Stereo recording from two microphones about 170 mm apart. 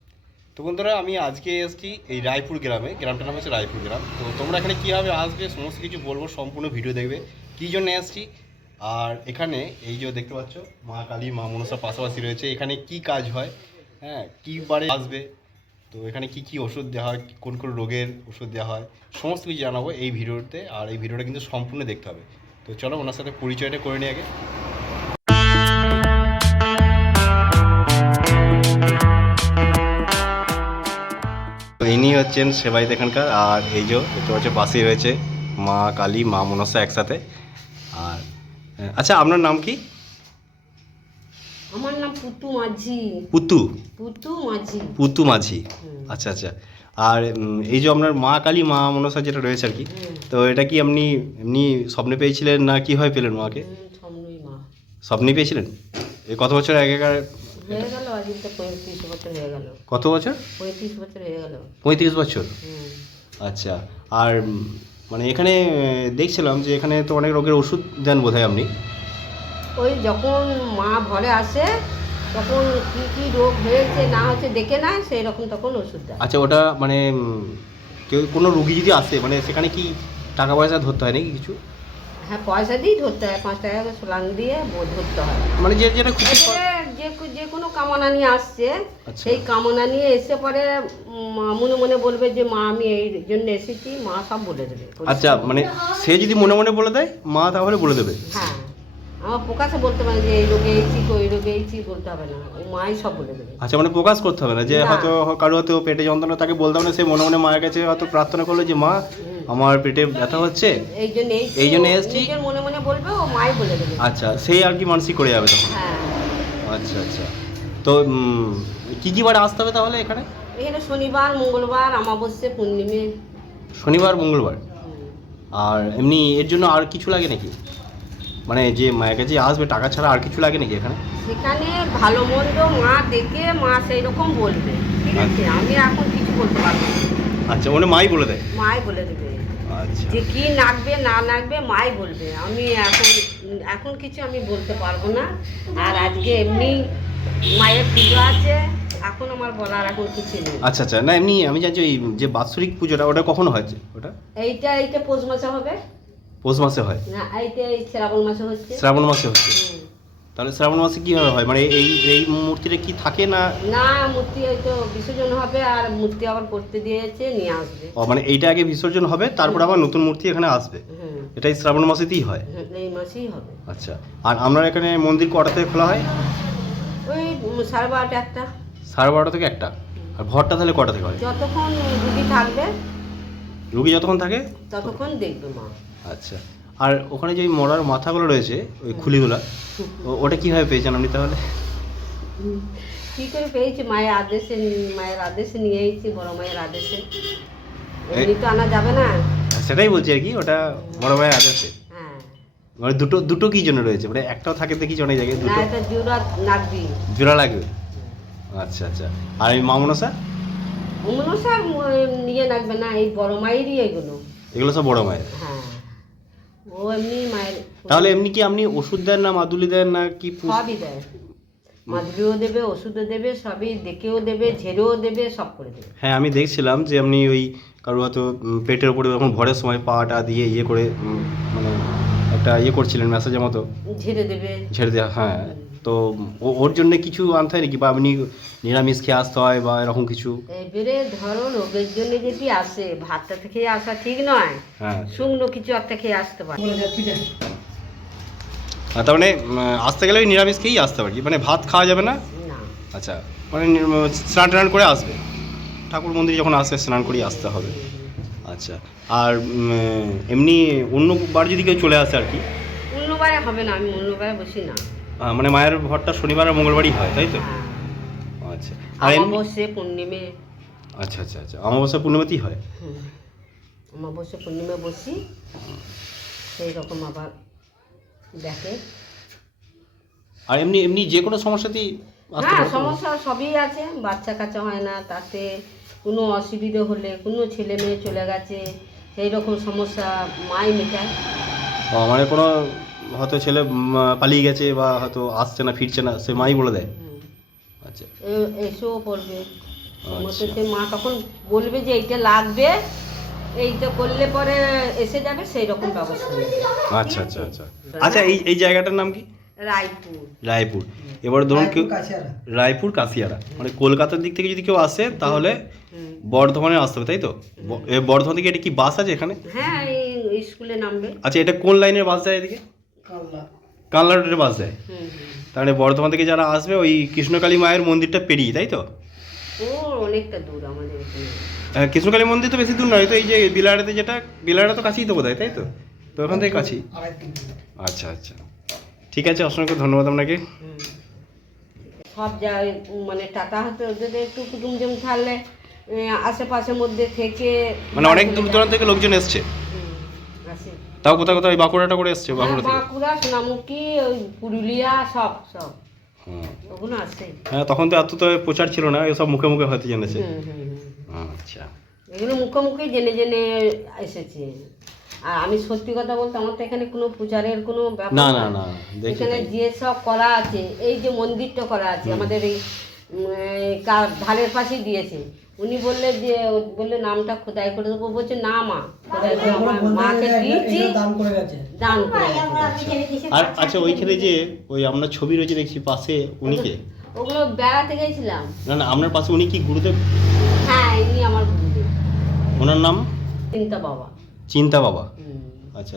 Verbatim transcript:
তো বন্ধুরা আমি আজকে এসেছি এই রায়পুর গ্রামে, গ্রামটার নাম হচ্ছে রায়পুর গ্রাম। তো তোমরা এখানে কীভাবে আসবে সমস্ত কিছু বলবো, সম্পূর্ণ ভিডিও দেখবে কী জন্য এসেছি। আর এখানে এই যে দেখতে পাচ্ছ মা কালী মা মনসা পাশাপাশি রয়েছে। এখানে কি কাজ হয়, হ্যাঁ কী বারে আসবে, তো এখানে কি কি ওষুধ দেওয়া হয়, কোন কোন রোগের ওষুধ দেওয়া হয়, সমস্ত কিছু জানাবো এই ভিডিওতে। আর এই ভিডিওটা কিন্তু সম্পূর্ণ দেখতে হবে। তো চলো ওনার সাথে পরিচয়টা করে নিই আগে। তো ইনি হচ্ছেন সেবায়িত এখানকার। আর এই যে দেখতে পাচ্ছ পাশেই রয়েছে মা কালী মা মনসা একসাথে। আর আচ্ছা আপনার নাম কি? আমার নাম পুতু মাঝি। পুতু পুতু মাঝি পুতু মাঝি আচ্ছা আচ্ছা। আর এই যে আপনার মা কালী মা মনসা যেটা রয়েছে আর কি, তো এটা কি আপনি এমনি স্বপ্নে পেয়েছিলেন না কীভাবে পেলেন মাকে? স্বপ্নই মা স্বপ্নে পেয়েছিলেন। এই কত বছর আগেকার হয়ে গেল? আজকে পঁয়ত্রিশ বছর হয়ে গেল। কত বছর? পঁয়ত্রিশ বছর হয়ে গেল। পঁয়ত্রিশ বছর আচ্ছা। আর মানে এখানে দেখছিলাম যে এখানে তো অনেক রোগের ওষুধ দেন বোধহয় আপনি। ওই যখন মা ঘরে আসে তখন কী কী রোগ হয়েছে না হচ্ছে দেখে না সেই রকম তখন ওষুধ দেয়। আচ্ছা ওটা মানে কেউ কোনো রোগী যদি আসে মানে সেখানে কি টাকা পয়সা ধরতে হয় নাকি কিছু? হ্যাঁ পয়সা দিয়েই ধরতে হয়, পাঁচ টাকা করে সোলান দিয়ে ধরতে হয়। মানে যে যেটা খুশি যে যে কোনো কামনা নিয়ে আসছে সেই কামনা নিয়ে এসে পরে মনে মনে বলবে যে মা আমি এই জন্য এসেছি, মা সব বলে দেবে। আচ্ছা মানে সে যদি মনে মনে বলে দেয় মা তাহলে বলে দেবে? হ্যাঁ আমার প্রকাশে বলতে পারে যে এই রোগে এইছি ওই রোগে এইছি বলতে হবে না, ও মাই সব বলে দেবে। আচ্ছা মানে প্রকাশ করতে হবে না যে হয়তো কারো হয়তো পেটে যন্ত্রণা তাকে বলতে হবে না, সে মনে মনে মায়ের কাছে হয়তো প্রার্থনা করলো যে মা আমার পেটে ব্যথা হচ্ছে এই জন্য এই জন্য এসেছি, মনে মনে বলবে ও মাই বলে দেবে। আচ্ছা সেই আর কি মানসিক করে যাবে তখন? হ্যাঁ আচ্ছা আচ্ছা। তো কী কী বারে আসতে হবে তাহলে এখানে? এখানে শনিবার মঙ্গলবার অমাবস্যা পূর্ণিমে। শনিবার মঙ্গলবার। আর এমনি এর জন্য আর কিছু লাগে নাকি? মানে যে মায়ের কাছে আসবে টাকা ছাড়া আর কিছু লাগে নাকি এখানে? সেখানে ভালো মন্দ মা দেখে মা সেই রকম বলবে, ঠিক আছে? আমি এখন কিছু বলতে পারবো না। আচ্ছা মানে মাই বলে দেয়? মাই বলে দেবে। আচ্ছা যে কি নাকবে না নাকবে মাই বলবে, আমি এখন এখন কিছু আমি বলতে পারবো না। আর আজকে এমনি মায়ের পুজো আছে, এখন আমার বলার এখন কিছু নেই। আচ্ছা আচ্ছা না এমনি আমি জানছি ওই যে বাৎসরিক পুজোটা ওটা কখন হয়েছে? ওটা এইটা এইটা পৌষ মাসে হবে। পৌষ মাসে হয় না, এইটা এই শ্রাবণ মাসে হচ্ছে। শ্রাবণ মাসে হচ্ছে। তাহলে শ্রাবণ মাসে কীভাবে হয়? মানে এই এই মূর্তিটা কি থাকে না? না মূর্তি হয়তো বিসর্জন হবে আর মূর্তি আবার করতে দিয়েছে নিয়ে আসবে। ও মানে এইটা আগে বিসর্জন হবে তারপর আবার নতুন মূর্তি এখানে আসবে। এটাই শ্রাবণ মাসেতেই হয়? এই মাসেই হবে। আচ্ছা আর আপনার এখানে মন্দির কটা থেকে খোলা হয়? ওই সাড়ে বারোটা একটা। সাড়ে বারোটা থেকে একটা। আর ভরটা তাহলে কটা থেকে হয়? যতক্ষণ রুগী থাকবে। রুগী যতক্ষণ থাকে ততক্ষণ দেখবে মা। আচ্ছা আর ওখানে যে মরার মাথাগুলো রয়েছে ওই খুলিগুলো ওটা কীভাবে পেয়েছেন আপনি তাহলে? কী করে পেয়েছি? মায়ের আদেশে, মায়ের আদেশে নিয়ে এসেছি, বড় মায়ের আদেশে। এমনি তো আনা যাবে না। সেটাই বলছি আর কি, ওটা বড় মায়ের আদেশে। হ্যাঁ মানে দুটো দুটো কী জন্য রয়েছে? মানে একটাও থাকে দেখি অনেক জায়গায় দুটো। না এটা জোড়া লাগবে। জোড়া লাগবে আচ্ছা আচ্ছা। আর এই মা মনসা? মনসা নিয়ে লাগবে না, এই বড় মায়েরই এগুলো। এগুলো সব বড় মায়ের? হ্যাঁ। ও এমনি মায়ের। তাহলে এমনি কি আপনি ওষুধ দেন না মাদুলি দেন না কি? সবই দেয়, মাদুলিও দেবে, ওষুধও দেবে, সবই দেখেও দেবে, ঝেড়েও দেবে, সব করে দেবে। হ্যাঁ আমি দেখছিলাম যে আপনি ওই কারো হয়তো পেটের উপরে যখন ভরের সময় পাটা দিয়ে ইয়ে করে মানে একটা ইয়ে করছিলেন ম্যাসাজের মতো, ঝেড়ে দেবে, ঝেড়ে দেওয়া। হ্যাঁ তো ওর জন্য কিছু আনতে হয় নাকি, বা আপনি নিরামিষ খেয়ে আসতে হয় বা এরকম কিছু? এবারে ধরো রোগের জন্য যদি আসে, ভাতটা খেয়ে আসা ঠিক নয়, হ্যাঁ শুকনো কিছু একটা খেয়ে আসতে পারে। তার মানে আসতে গেলে ওই নিরামিষ খেয়েই আসতে পারি, মানে ভাত খাওয়া যাবে না? না। আচ্ছা, মানে স্নান টান করে আসবে, ঠাকুর মন্দিরে যখন আসবে স্নান করেই আসতে হবে। আচ্ছা, আর এমনি অন্যবার যদি কেউ চলে আসে আর কি? অন্যবারে হবে না, আমি অন্যবারে বসি না। মানে মায়ের ঘরটা শনিবার আর মঙ্গলবারই হয়, তাই তো? আচ্ছা, আর অমাবস্যা পূর্ণিমে। আচ্ছা আচ্ছা আচ্ছা, অমাবস্যা পূর্ণিমাতেই হয়? হুম, অমাবস্যা পূর্ণিমা বসি, সেই রকম আবার দেখে। আর এমনি এমনি যে কোনো সমস্যাতেই? হ্যাঁ, সমস্যা সবই আছে, বাচ্চা কাচ্চা হয় না, তাতে কোনো অসুবিধে হলে, কোনো ছেলে মেয়ে চলে গেছে, সেই রকম সমস্যা মাই মেটায়। মানে কোনো হয়তো ছেলে পালিয়ে গেছে বা হয়তো আসছে না, ফিরছে না, সে মাই বলে দেয়? আচ্ছা, এসেও পড়বে মতে, মা তখন বলবে যে এইটা লাগবে, এইটা করলে পরে এসে যাবে, সেই রকম ব্যবস্থা। আচ্ছা আচ্ছা আচ্ছা আচ্ছা এই এই জায়গাটার নাম কি? রায়পুর। রায়পুর। এবার ধরুন কেউ রায়পুর কাশিয়ারা, মানে কলকাতার দিক থেকে যদি কেউ আসে তাহলে বর্ধমানে আসতে হবে, তাই তো? বর্ধমান থেকে এটা কি বাস আছে এখানে? হ্যাঁ, এই স্কুলে নামবে। আচ্ছা, এটা কোন লাইনের বাস যায় এদিকে? কালনা। কালনা রোডের বাস যায়। হুম। তাহলে বর্ধমান থেকে যারা আসবে ওই কৃষ্ণকালী মায়ের মন্দিরটা পেরিয়ে, তাই তো? ও অনেকটা দূর আমাদের এখানে। হ্যাঁ, কৃষ্ণকালী মন্দির তো বেশি দূর নয় তো, এই যে বিলাড়াতে যেটা, বিলাড়া তো কাছেই তো বোধহয়, তাই তো? তো ওখান থেকে কাছেই। আচ্ছা আচ্ছা, ঠিক আছে, অসংখ্য ধন্যবাদ আপনাকে। সব যায় মানে টাকা হতে যদি একটু কুটুম জম থাকলে আশেপাশের মধ্যে থেকে, মানে অনেক দূর দূরান্ত থেকে লোকজন এসছে। তাও কোথায় কোথায়? বাঁকুড়াটা করে এসছে? বাঁকুড়া থেকে, বাঁকুড়া, সোনামুখী, ওই পুরুলিয়া, সব সব ওগুলো আসছে। হ্যাঁ, তখন তো এত তো প্রচার ছিল না, এসব মুখে মুখে হয়তো জেনেছে। আচ্ছা, এগুলো মুখে মুখে জেনে জেনে এসেছে। আর আমি সত্যি কথা বলতে, আমার তো এখানে কোনো প্রচারের কোনো ব্যাপার না। না না, এখানে যে সব করা আছে, এই যে মন্দিরটা করা আছে আমাদের এই ধারের পাশে দিয়েছে, উনি বললে যে বললে নামটা খোদাই করে দেবো, বলছে না মা খোদাই করে আমার মাকে দিয়েছি, দান করে গেছে, দান করে গেছে। আর আচ্ছা, ওইখানে যে ওই আপনার ছবি রয়েছে দেখছি পাশে, উনি কে? ওগুলো বেড়াতে গেছিলাম। না না, আপনার পাশে উনি কি গুরুদেব? হ্যাঁ, ইনি আমার গুরুদেব। ওনার নাম? চিন্তা বাবা। চিন্তা বাবা।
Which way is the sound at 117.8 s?
30° left (ahead or behind).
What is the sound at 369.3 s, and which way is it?
A man's voice, centre (ahead or behind).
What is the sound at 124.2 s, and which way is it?
Speech, 30° left (ahead or behind).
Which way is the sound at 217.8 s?
25° left (ahead or behind).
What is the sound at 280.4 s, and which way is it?
A man's voice, 30° left (ahead or behind).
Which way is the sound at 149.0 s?
Centre (ahead or behind).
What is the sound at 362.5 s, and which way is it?
A man's voice, 15° right (ahead or behind).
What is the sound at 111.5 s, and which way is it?
Speech, 15° left (ahead or behind).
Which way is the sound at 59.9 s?
20° left (ahead or behind).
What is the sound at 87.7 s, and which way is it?
A woman's voice, centre (ahead or behind).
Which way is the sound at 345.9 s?
Centre (ahead or behind).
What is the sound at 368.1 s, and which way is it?
A man's voice, 25° left (ahead or behind).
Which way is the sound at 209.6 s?
25° left (ahead or behind).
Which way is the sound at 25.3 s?
Centre (ahead or behind).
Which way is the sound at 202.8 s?
20° left (ahead or behind).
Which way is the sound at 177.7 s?
5° right (ahead or behind).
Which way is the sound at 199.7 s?
20° left (ahead or behind).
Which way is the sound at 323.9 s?
10° right (ahead or behind).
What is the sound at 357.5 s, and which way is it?
A man's voice, 5° right (ahead or behind).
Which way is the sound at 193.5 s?
5° left (ahead or behind).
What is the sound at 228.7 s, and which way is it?
Speech, 15° left (ahead or behind).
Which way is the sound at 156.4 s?
20° left (ahead or behind).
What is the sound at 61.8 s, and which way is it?
Speech, 20° left (ahead or behind).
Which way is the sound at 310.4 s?
Centre (ahead or behind).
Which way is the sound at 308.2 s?
5° left (ahead or behind).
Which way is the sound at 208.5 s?
20° left (ahead or behind).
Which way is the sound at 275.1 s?
Centre (ahead or behind).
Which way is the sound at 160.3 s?
25° left (ahead or behind).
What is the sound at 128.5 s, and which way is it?
A man's voice, 25° left (ahead or behind).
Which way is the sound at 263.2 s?
5° right (ahead or behind).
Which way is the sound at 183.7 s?
20° left (ahead or behind).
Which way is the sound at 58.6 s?
Centre (ahead or behind).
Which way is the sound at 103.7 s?
20° left (ahead or behind).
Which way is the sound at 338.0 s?
Centre (ahead or behind).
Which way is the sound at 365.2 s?
Centre (ahead or behind).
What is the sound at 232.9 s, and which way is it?
Speech, 20° left (ahead or behind).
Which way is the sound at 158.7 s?
20° left (ahead or behind).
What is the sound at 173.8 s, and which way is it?
Speech, 20° left (ahead or behind).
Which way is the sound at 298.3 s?
Centre (ahead or behind).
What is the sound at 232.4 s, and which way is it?
A man's voice, 20° left (ahead or behind).